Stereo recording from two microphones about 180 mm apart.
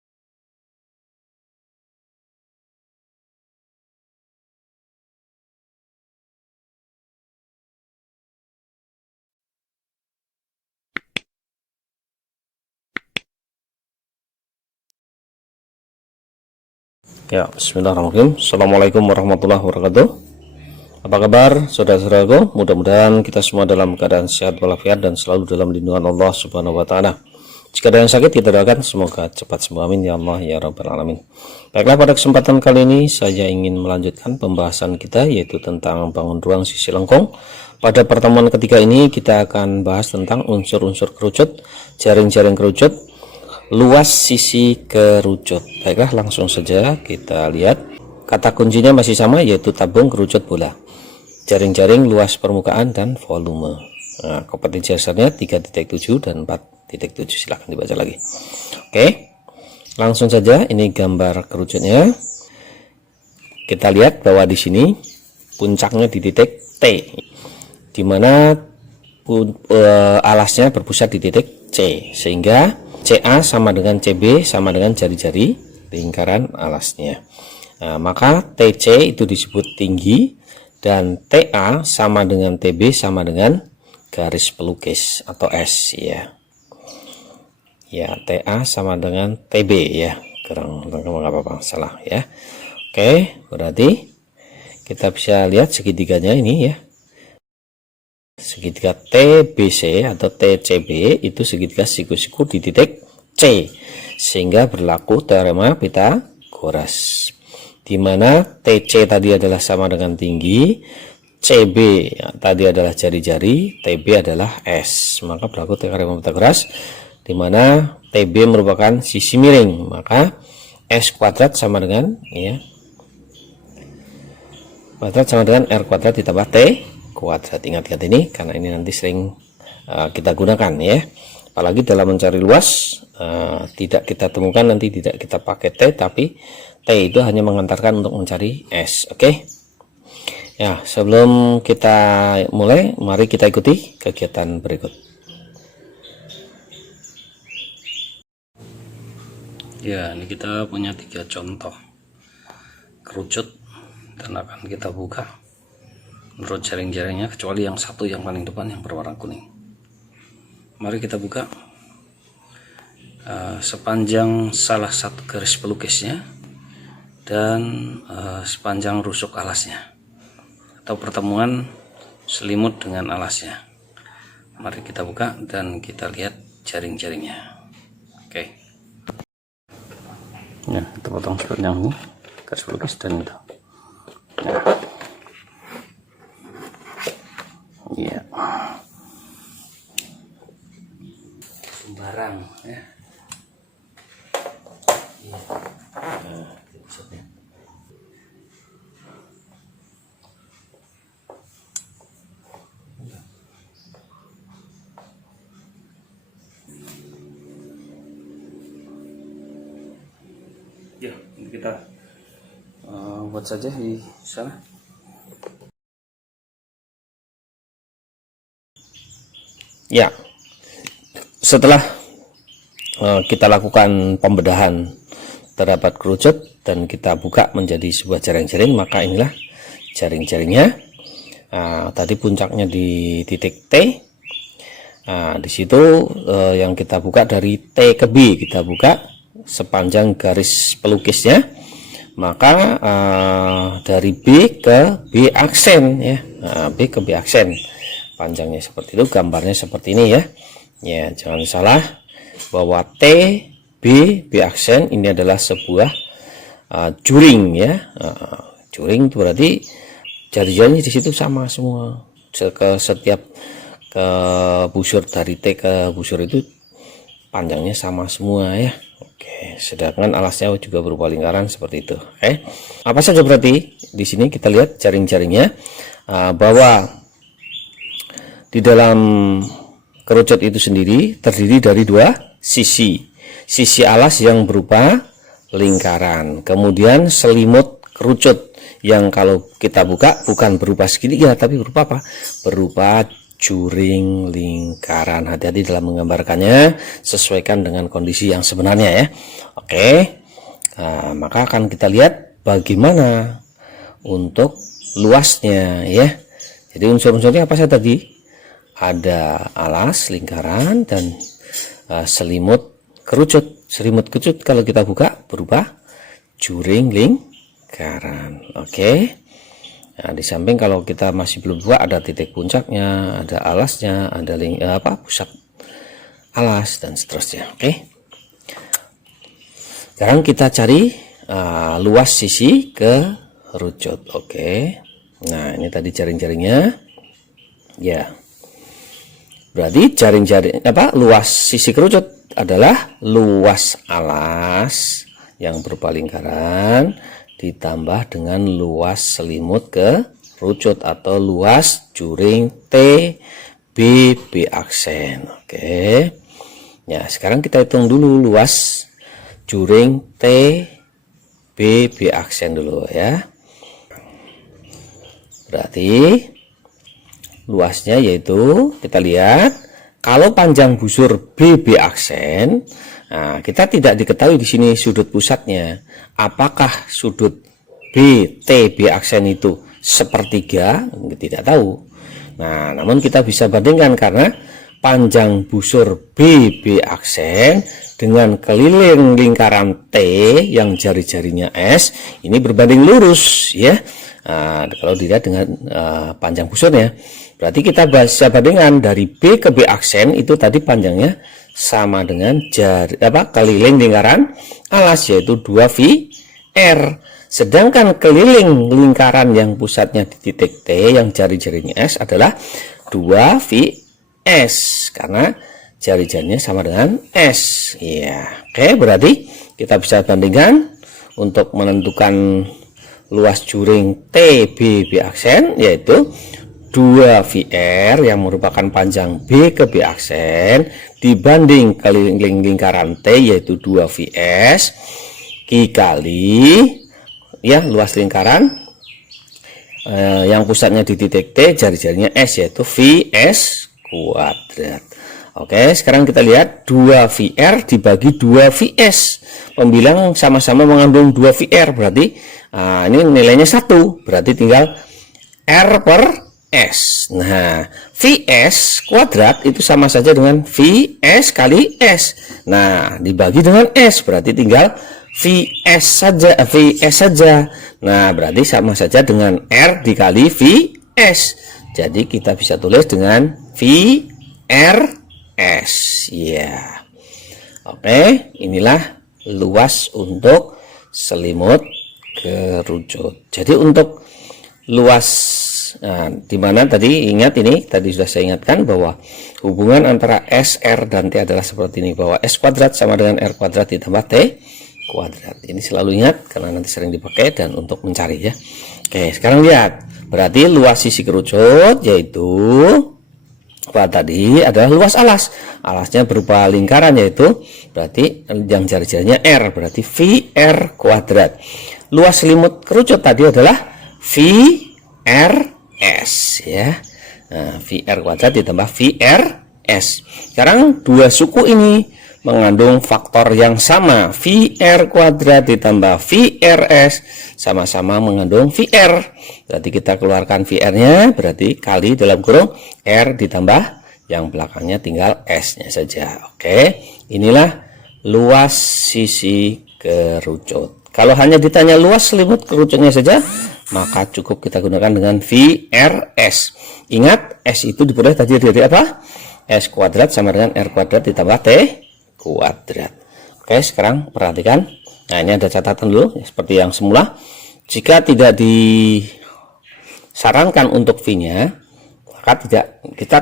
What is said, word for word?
Ya, bismillahirrahmanirrahim. Assalamualaikum warahmatullahi wabarakatuh. Apa kabar saudara-saudaraku? Mudah-mudahan kita semua dalam keadaan sehat walafiat dan selalu dalam lindungan Allah Subhanahu wa taala. Jika ada yang sakit, kita doakan semoga cepat sembuh, amin ya Allah ya rabbal alamin. Baiklah, pada kesempatan kali ini saya ingin melanjutkan pembahasan kita, yaitu tentang bangun ruang sisi lengkung. Pada pertemuan ketiga ini kita akan bahas tentang unsur-unsur kerucut, jaring-jaring kerucut, luas sisi kerucut. Baiklah, langsung saja kita lihat. Kata kuncinya masih sama, yaitu tabung kerucut bola, jaring-jaring, luas permukaan, dan volume. Nah, kompetensi dasarnya tiga titik tujuh dan empat titik tujuh. Silahkan dibaca lagi. Oke, langsung saja. Ini gambar kerucutnya. Kita lihat bahwa di sini puncaknya di titik T, dimana uh, alasnya berpusat di titik C, sehingga C A sama dengan C B sama dengan jari-jari lingkaran alasnya. Nah, maka T C itu disebut tinggi, dan T A sama dengan T B sama dengan garis pelukis atau S ya. Ya, T A sama dengan T B ya. Kurang nggak apa-apa, salah ya. Oke, berarti kita bisa lihat segitiganya ini ya. Segitiga T B C atau T C B itu segitiga siku-siku di titik C, sehingga berlaku teorema Pythagoras, di mana T C tadi adalah sama dengan tinggi, C B ya, tadi adalah jari-jari, T B adalah S, maka berlaku teorema Pythagoras, di mana T B merupakan sisi miring, maka S kuadrat sama dengan ya kuadrat sama dengan R kuadrat ditambah T kuadrat. Ingat-ingat ini karena ini nanti sering uh, kita gunakan ya, apalagi dalam mencari luas. uh, tidak kita temukan nanti, tidak kita pakai T, tapi T itu hanya mengantarkan untuk mencari S. Oke okay? Ya, sebelum kita mulai, mari kita ikuti kegiatan berikut. Ya, ini kita punya tiga contoh kerucut dan akan kita buka menurut jaring-jaringnya, kecuali yang satu yang paling depan yang berwarna kuning. Mari kita buka. uh, sepanjang salah satu garis pelukisnya dan uh, sepanjang rusuk alasnya atau pertemuan selimut dengan alasnya. Mari kita buka dan kita lihat jaring-jaringnya. Oke. Ya, kita potong sepanjang ini garis pelukis dan itu. Ya. Iya. Sembarang ya. Iya. Nah, ya, kita uh, buat saja di sana. Ya, setelah uh, kita lakukan pembedahan terdapat kerucut dan kita buka menjadi sebuah jaring-jaring, maka inilah jaring-jaringnya. Uh, tadi puncaknya di titik T. Uh, di situ uh, yang kita buka dari T ke B, kita buka sepanjang garis pelukisnya, maka uh, dari B ke B aksen ya, uh, B ke B aksen panjangnya seperti itu, gambarnya seperti ini ya. Ya, jangan salah bahwa T, B, B aksen ini adalah sebuah uh, juring ya. Uh, juring itu berarti jari-jarinya di situ sama semua. Ke setiap ke busur dari T ke busur itu panjangnya sama semua ya. Oke, sedangkan alasnya juga berupa lingkaran seperti itu. Oke, apa saja berarti di sini kita lihat jaring-jaringnya uh, bahwa di dalam kerucut itu sendiri terdiri dari dua sisi. Sisi alas yang berupa lingkaran, kemudian selimut kerucut yang kalau kita buka bukan berupa segitiga tapi berupa apa? Berupa juring lingkaran. Hati-hati dalam menggambarkannya, sesuaikan dengan kondisi yang sebenarnya ya. Oke. Nah, maka akan kita lihat bagaimana untuk luasnya ya. Jadi unsur-unsurnya apa saja tadi? Ada alas, lingkaran, dan uh, selimut kerucut. Selimut kerucut kalau kita buka berubah juring lingkaran. Oke. Nah, di samping kalau kita masih belum buka ada titik puncaknya, ada alasnya, ada ling apa pusat alas dan seterusnya. Oke. Sekarang kita cari uh, luas sisi kerucut. Oke. Nah, ini tadi jaring-jaringnya. Ya. Berarti jaring-jaring apa? Luas sisi kerucut adalah luas alas yang berupa lingkaran ditambah dengan luas selimut kerucut atau luas juring T B B aksen. Oke. Ya, sekarang kita hitung dulu luas juring T B B aksen dulu ya. Berarti luasnya yaitu kita lihat kalau panjang busur B B aksen, nah kita tidak diketahui di sini sudut pusatnya. Apakah sudut B T B aksen itu sepertiga? Tidak tahu. Nah, namun kita bisa bandingkan karena panjang busur B B aksen dengan keliling lingkaran T yang jari-jarinya S ini berbanding lurus ya. Nah, kalau dilihat dengan uh, panjang busurnya, berarti kita bisa bandingkan dari B ke B aksen itu tadi panjangnya sama dengan jari apa keliling lingkaran alas yaitu dua V R. Sedangkan keliling lingkaran yang pusatnya di titik T yang jari-jarinya S adalah dua V S karena jari-jarinya sama dengan S. Ya, oke, berarti kita bisa bandingkan untuk menentukan luas juring T B B aksen yaitu dua V R yang merupakan panjang B ke B aksen dibanding keliling lingkaran T yaitu dua V S dikali ya luas lingkaran eh, yang pusatnya di titik T jari-jarinya S yaitu V S kuadrat. Oke, sekarang kita lihat dua V R dibagi dua V S. Pembilang sama-sama mengandung dua V R berarti uh, ini nilainya satu, berarti tinggal R per S. Nah, V S kuadrat itu sama saja dengan V S kali S. Nah, dibagi dengan S berarti tinggal V S saja, V S saja. Nah, berarti sama saja dengan R dikali V S. Jadi kita bisa tulis dengan V R S. Ya. Oke, inilah luas untuk selimut kerucut. Jadi untuk luas nah, dimana tadi ingat ini tadi sudah saya ingatkan bahwa hubungan antara S, R dan T adalah seperti ini, bahwa S kuadrat sama dengan R kuadrat ditambah T kuadrat. Ini selalu ingat karena nanti sering dipakai dan untuk mencari ya. Oke, sekarang lihat. Berarti luas sisi kerucut yaitu apa tadi adalah luas alas. Alasnya berupa lingkaran yaitu berarti yang jari-jarinya R berarti V R kuadrat. Luas selimut kerucut tadi adalah V R S ya. Nah, V R kuadrat ditambah V R S. Sekarang dua suku ini mengandung faktor yang sama, V R kuadrat ditambah V R S sama-sama mengandung V R. Berarti kita keluarkan V R-nya berarti kali dalam kurung R ditambah yang belakangnya tinggal S-nya saja. Oke, inilah luas sisi kerucut. Kalau hanya ditanya luas selimut kerucutnya saja, maka cukup kita gunakan dengan V R S. Ingat, S itu diperoleh tadi dari apa? S kuadrat sama dengan R kuadrat ditambah T kuadrat. Oke, sekarang perhatikan. Nah, ini ada catatan dulu seperti yang semula. Jika tidak disarankan untuk V-nya, maka tidak kita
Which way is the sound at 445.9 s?
50° left (ahead or behind).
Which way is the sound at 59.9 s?
35° left (ahead or behind).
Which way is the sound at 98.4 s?
40° left (ahead or behind).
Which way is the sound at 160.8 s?
Centre (ahead or behind).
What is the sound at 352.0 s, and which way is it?
A man's voice, 45° left (ahead or behind).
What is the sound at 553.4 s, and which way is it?
Speech, 35° left (ahead or behind).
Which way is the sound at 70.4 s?
40° left (ahead or behind).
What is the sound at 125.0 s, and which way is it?
Speech, 45° left (ahead or behind).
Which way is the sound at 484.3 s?
45° left (ahead or behind).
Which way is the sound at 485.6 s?
45° left (ahead or behind).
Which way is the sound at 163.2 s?
5° left (ahead or behind).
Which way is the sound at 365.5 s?
45° left (ahead or behind).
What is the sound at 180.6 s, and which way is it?
Speech, 20° right (ahead or behind).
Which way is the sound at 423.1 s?
45° left (ahead or behind).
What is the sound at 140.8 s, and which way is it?
Speech, 35° left (ahead or behind).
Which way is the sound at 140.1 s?
35° left (ahead or behind).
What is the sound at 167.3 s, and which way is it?
Speech, centre (ahead or behind).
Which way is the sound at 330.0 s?
50° left (ahead or behind).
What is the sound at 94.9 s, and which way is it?
Speech, 40° left (ahead or behind).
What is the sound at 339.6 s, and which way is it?
Speech, 45° left (ahead or behind).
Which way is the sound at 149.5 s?
Centre (ahead or behind).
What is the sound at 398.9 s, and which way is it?
Speech, 50° left (ahead or behind).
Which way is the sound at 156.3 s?
Centre (ahead or behind).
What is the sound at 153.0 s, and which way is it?
Speech, centre (ahead or behind).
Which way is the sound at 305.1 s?
45° left (ahead or behind).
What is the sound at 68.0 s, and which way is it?
Speech, 35° left (ahead or behind).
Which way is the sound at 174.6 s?
Centre (ahead or behind).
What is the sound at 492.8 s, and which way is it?
Speech, 50° left (ahead or behind).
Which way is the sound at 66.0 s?
35° left (ahead or behind).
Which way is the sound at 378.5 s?
50° left (ahead or behind).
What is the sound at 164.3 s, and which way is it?
Speech, centre (ahead or behind).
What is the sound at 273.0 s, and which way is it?
Speech, 45° left (ahead or behind).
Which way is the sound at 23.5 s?
35° left (ahead or behind).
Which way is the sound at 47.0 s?
40° left (ahead or behind).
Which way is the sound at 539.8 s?
45° left (ahead or behind).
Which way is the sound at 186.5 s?
Centre (ahead or behind).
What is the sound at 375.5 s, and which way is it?
Speech, 50° left (ahead or behind).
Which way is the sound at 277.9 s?
45° left (ahead or behind).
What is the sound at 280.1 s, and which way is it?
Speech, 45° left (ahead or behind).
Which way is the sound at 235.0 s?
45° left (ahead or behind).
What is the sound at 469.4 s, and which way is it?
Speech, 55° left (ahead or behind).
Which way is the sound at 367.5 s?
45° left (ahead or behind).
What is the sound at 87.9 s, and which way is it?
Speech, 40° left (ahead or behind).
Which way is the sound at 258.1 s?
45° left (ahead or behind).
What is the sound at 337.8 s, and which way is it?
Speech, 50° left (ahead or behind).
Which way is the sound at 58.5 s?
35° left (ahead or behind).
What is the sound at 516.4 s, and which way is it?
Speech, 50° left (ahead or behind).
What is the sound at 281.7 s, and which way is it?
Speech, 50° left (ahead or behind).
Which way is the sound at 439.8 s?
45° left (ahead or behind).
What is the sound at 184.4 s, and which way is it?
Speech, 20° right (ahead or behind).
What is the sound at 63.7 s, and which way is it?
Speech, 40° left (ahead or behind).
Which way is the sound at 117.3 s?
40° left (ahead or behind).